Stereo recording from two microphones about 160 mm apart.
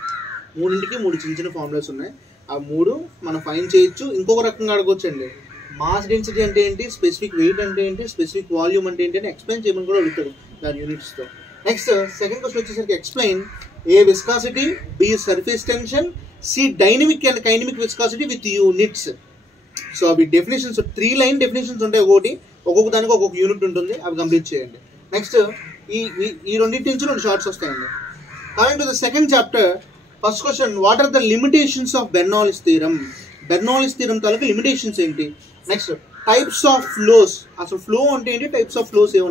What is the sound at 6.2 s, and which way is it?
Speech, 20° right (ahead or behind).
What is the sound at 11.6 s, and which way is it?
A woman's voice, 40° right (ahead or behind).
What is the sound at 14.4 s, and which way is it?
Speech, 20° right (ahead or behind).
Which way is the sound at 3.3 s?
20° right (ahead or behind).